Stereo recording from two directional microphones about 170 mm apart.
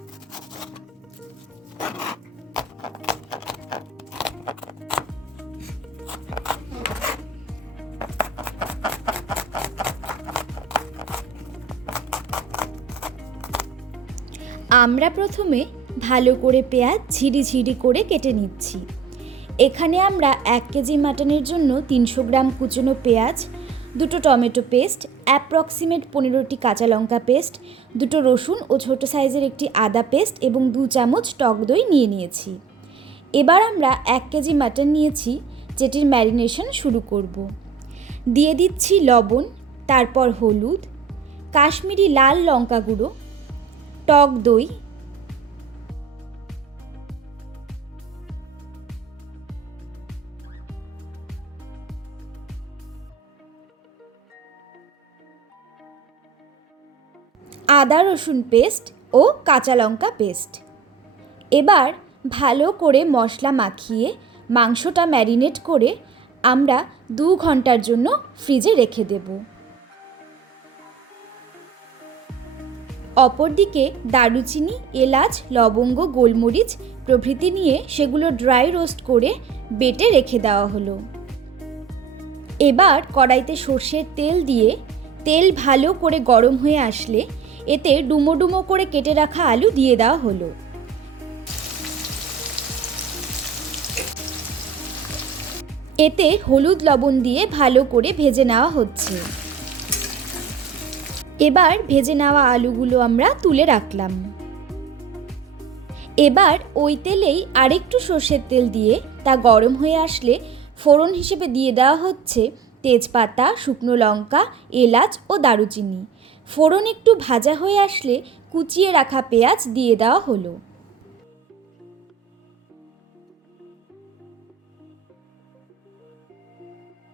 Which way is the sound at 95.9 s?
35° right (ahead or behind).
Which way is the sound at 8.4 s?
10° right (ahead or behind).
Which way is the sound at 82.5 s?
40° right (ahead or behind).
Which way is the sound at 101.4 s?
40° right (ahead or behind).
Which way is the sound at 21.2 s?
35° right (ahead or behind).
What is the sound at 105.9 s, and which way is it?
A woman's voice, 45° right (ahead or behind).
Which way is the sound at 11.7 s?
5° right (ahead or behind).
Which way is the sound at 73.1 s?
40° right (ahead or behind).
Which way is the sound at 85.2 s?
45° right (ahead or behind).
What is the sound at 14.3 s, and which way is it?
A woman's voice, 45° right (ahead or behind).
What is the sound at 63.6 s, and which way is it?
A woman's voice, 30° right (ahead or behind).